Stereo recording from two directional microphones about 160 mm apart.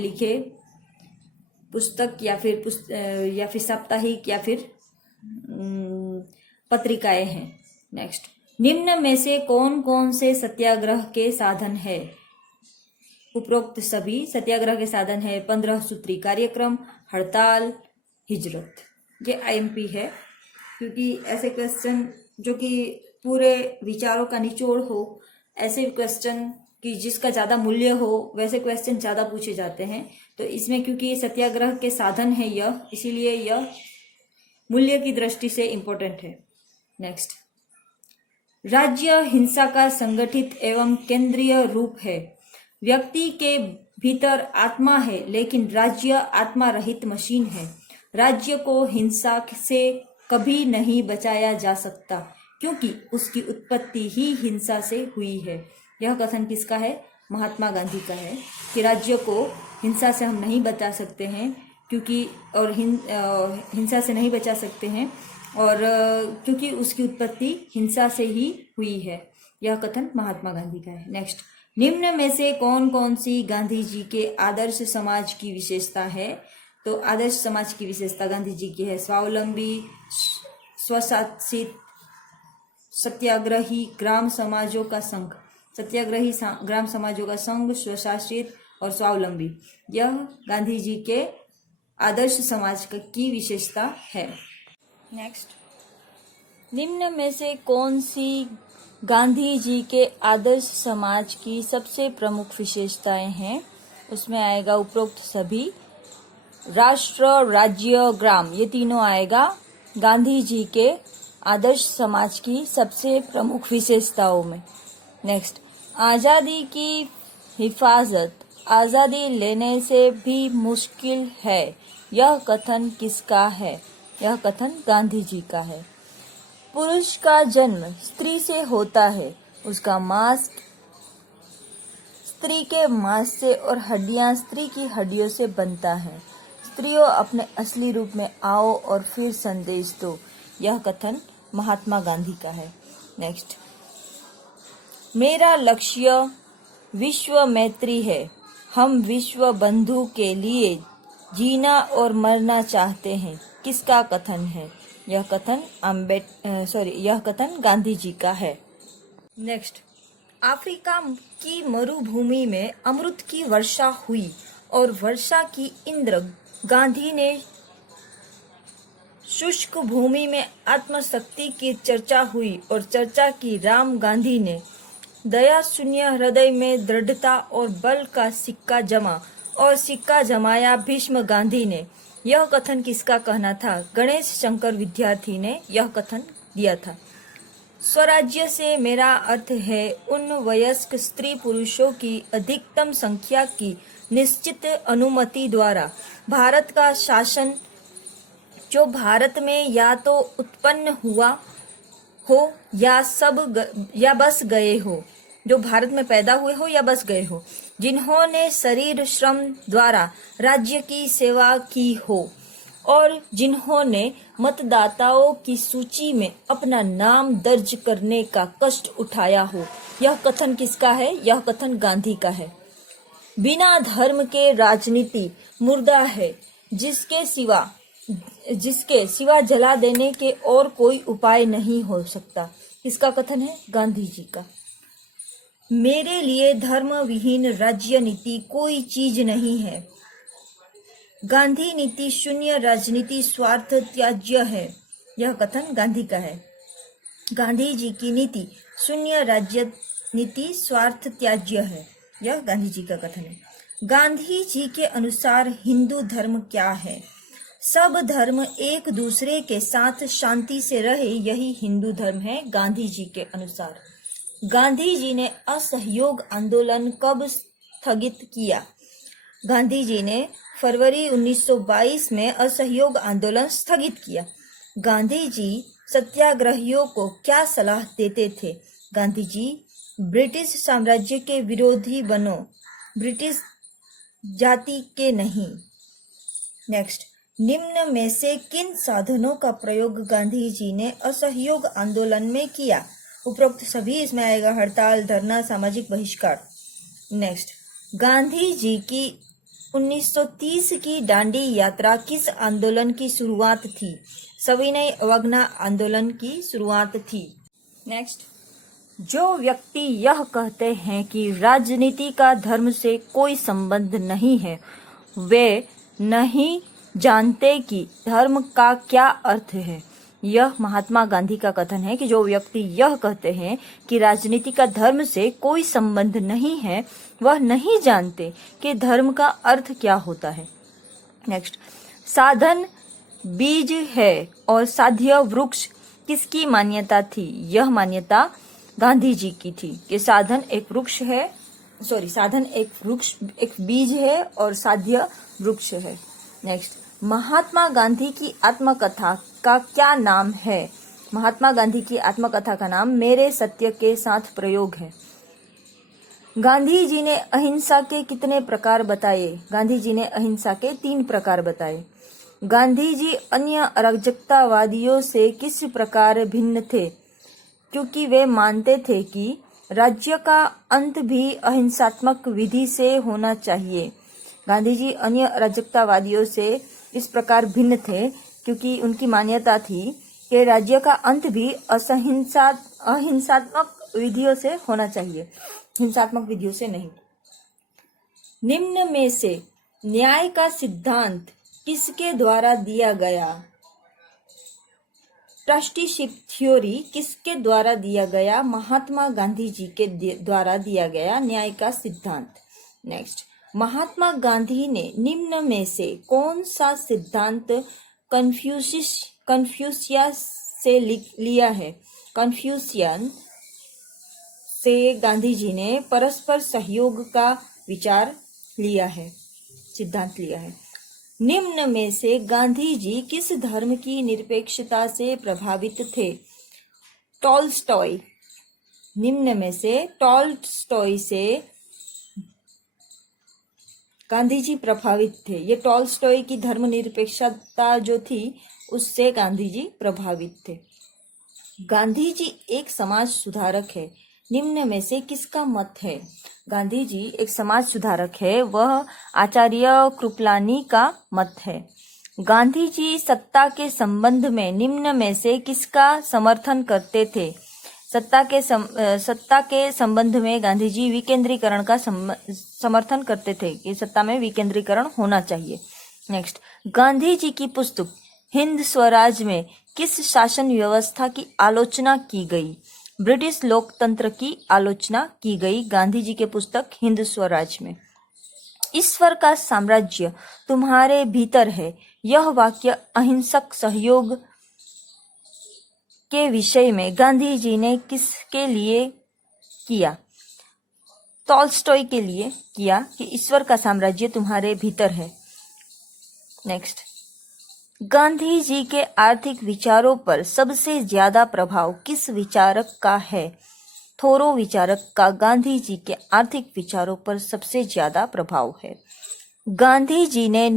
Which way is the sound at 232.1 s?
30° right (ahead or behind).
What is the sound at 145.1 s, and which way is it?
A woman's voice, 40° right (ahead or behind).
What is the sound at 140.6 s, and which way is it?
A woman's voice, 35° right (ahead or behind).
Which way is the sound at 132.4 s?
25° right (ahead or behind).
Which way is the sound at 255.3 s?
55° right (ahead or behind).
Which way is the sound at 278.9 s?
50° right (ahead or behind).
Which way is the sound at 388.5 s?
40° right (ahead or behind).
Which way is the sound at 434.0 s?
40° right (ahead or behind).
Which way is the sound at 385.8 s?
30° right (ahead or behind).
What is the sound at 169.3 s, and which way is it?
A woman's voice, 55° right (ahead or behind).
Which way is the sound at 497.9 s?
10° right (ahead or behind).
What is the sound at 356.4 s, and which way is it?
A woman's voice, 20° right (ahead or behind).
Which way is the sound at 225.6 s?
40° right (ahead or behind).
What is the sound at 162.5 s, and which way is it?
A woman's voice, 60° right (ahead or behind).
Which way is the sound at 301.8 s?
45° right (ahead or behind).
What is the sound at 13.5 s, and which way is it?
A woman's voice, 65° left (ahead or behind).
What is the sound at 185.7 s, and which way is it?
A woman's voice, 55° right (ahead or behind).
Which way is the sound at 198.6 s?
55° right (ahead or behind).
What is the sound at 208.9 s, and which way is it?
A woman's voice, 60° right (ahead or behind).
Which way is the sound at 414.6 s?
40° right (ahead or behind).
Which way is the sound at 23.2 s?
80° left.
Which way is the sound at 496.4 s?
10° right (ahead or behind).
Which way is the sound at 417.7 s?
45° right (ahead or behind).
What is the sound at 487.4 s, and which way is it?
A woman's voice, 10° right (ahead or behind).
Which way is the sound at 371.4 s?
20° right (ahead or behind).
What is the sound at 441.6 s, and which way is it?
A woman's voice, 40° right (ahead or behind).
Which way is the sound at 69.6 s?
65° left (ahead or behind).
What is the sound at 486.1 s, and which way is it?
A woman's voice, 10° right (ahead or behind).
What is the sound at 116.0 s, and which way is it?
A woman's voice, 35° right (ahead or behind).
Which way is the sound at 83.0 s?
70° left (ahead or behind).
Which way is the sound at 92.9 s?
65° left (ahead or behind).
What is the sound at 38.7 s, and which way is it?
Speech, 65° left (ahead or behind).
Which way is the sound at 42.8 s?
65° left (ahead or behind).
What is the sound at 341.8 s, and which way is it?
A woman's voice, 40° right (ahead or behind).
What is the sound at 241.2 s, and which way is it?
Speech, 50° right (ahead or behind).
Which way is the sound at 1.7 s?
60° left (ahead or behind).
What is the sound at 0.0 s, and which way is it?
A woman's voice, 65° left (ahead or behind).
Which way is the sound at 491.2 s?
5° right (ahead or behind).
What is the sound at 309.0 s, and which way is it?
A woman's voice, 20° right (ahead or behind).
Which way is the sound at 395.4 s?
40° right (ahead or behind).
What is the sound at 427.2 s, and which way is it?
A woman's voice, 40° right (ahead or behind).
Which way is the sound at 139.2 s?
20° right (ahead or behind).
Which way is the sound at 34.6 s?
65° left (ahead or behind).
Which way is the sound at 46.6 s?
65° left (ahead or behind).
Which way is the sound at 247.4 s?
55° right (ahead or behind).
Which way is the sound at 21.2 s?
75° left (ahead or behind).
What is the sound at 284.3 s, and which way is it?
A woman's voice, 50° right (ahead or behind).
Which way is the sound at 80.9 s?
70° left (ahead or behind).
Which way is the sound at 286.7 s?
55° right (ahead or behind).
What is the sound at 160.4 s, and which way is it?
A woman's voice, 55° right (ahead or behind).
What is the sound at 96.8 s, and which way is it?
Speech, 35° right (ahead or behind).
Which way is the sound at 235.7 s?
45° right (ahead or behind).